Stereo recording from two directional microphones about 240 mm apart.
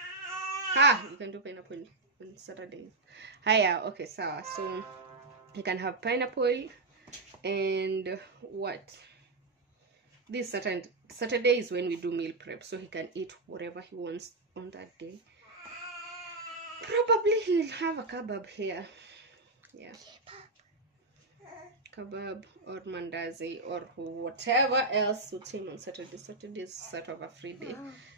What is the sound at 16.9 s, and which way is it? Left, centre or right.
A woman's voice, right.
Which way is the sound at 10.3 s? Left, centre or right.
Right.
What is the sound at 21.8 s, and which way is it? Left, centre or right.
A woman's voice, right.